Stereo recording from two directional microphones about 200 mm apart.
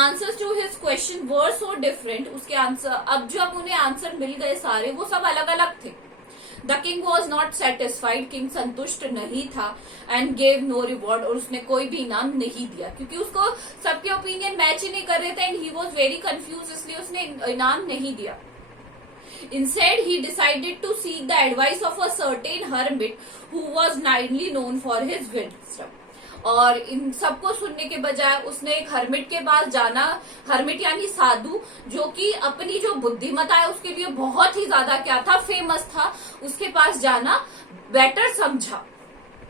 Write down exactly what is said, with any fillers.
Answers to his question were so different, उसके answer, अब जब उन्हें आंसर मिल गए सारे, वो सब अलग अलग थे. The king was not satisfied, king संतुष्ट नहीं था. एंड गेव नो रिवॉर्ड, और उसने कोई भी इनाम नहीं दिया, क्योंकि उसको सबके ओपिनियन मैच ही नहीं कर रहे थे. And he was very confuse, इसलिए उसने इनाम नहीं दिया. Instead, he decided to seek the advice of a certain hermit who was widely known for his wisdom. और इन सबको सुनने के बजाय उसने एक हर्मिट के पास जाना. हर्मिट यानी साधु, जो कि अपनी जो बुद्धिमत्ता है उसके लिए बहुत ही ज्यादा क्या था, फेमस था. उसके पास जाना बेटर समझा.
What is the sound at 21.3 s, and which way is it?
A woman's voice, 25° right (ahead or behind).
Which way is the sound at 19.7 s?
25° right (ahead or behind).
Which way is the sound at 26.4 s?
25° right (ahead or behind).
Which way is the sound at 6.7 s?
25° right (ahead or behind).